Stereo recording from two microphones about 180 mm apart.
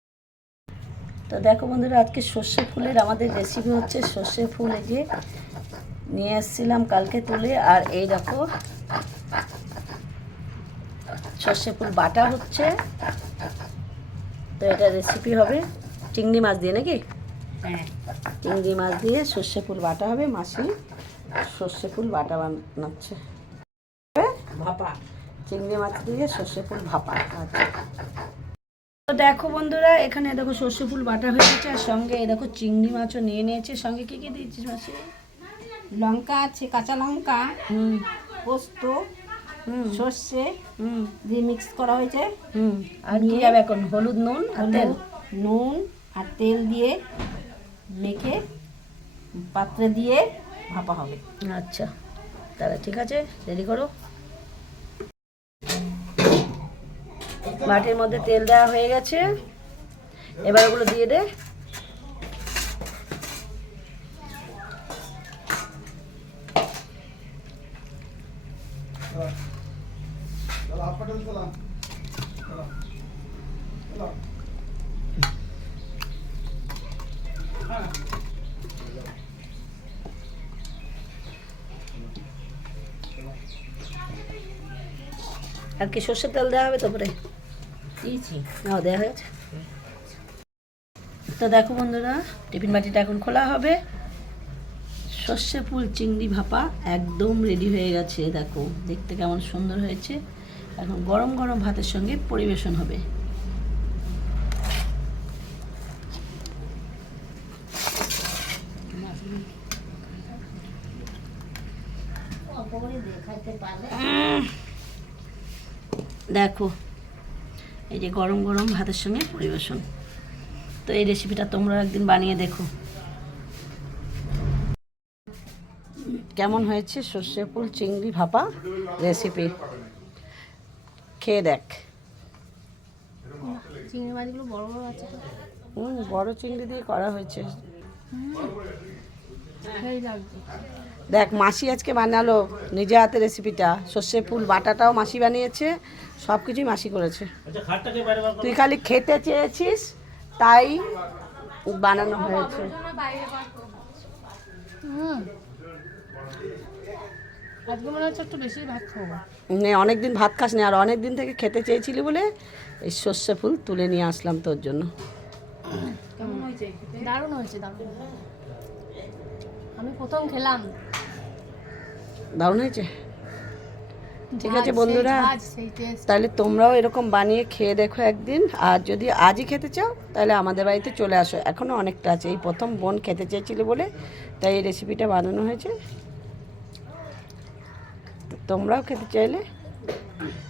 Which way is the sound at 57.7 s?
10° left (ahead or behind).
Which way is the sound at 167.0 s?
20° right (ahead or behind).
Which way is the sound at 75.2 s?
5° left (ahead or behind).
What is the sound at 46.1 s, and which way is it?
A woman's voice, 35° right (ahead or behind).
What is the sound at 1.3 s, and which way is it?
Speech, 15° right (ahead or behind).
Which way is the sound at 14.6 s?
10° right (ahead or behind).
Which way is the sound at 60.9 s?
5° left (ahead or behind).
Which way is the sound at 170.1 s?
20° right (ahead or behind).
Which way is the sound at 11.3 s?
Centre (ahead or behind).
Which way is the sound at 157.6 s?
25° right (ahead or behind).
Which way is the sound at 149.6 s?
30° left (ahead or behind).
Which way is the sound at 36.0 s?
30° right (ahead or behind).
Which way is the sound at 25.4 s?
10° right (ahead or behind).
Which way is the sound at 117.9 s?
Centre (ahead or behind).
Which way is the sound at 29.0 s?
10° left (ahead or behind).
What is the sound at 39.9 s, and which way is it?
Speech, 25° right (ahead or behind).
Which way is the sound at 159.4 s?
Centre (ahead or behind).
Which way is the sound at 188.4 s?
5° right (ahead or behind).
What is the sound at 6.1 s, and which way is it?
Speech, 15° right (ahead or behind).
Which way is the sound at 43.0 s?
Centre (ahead or behind).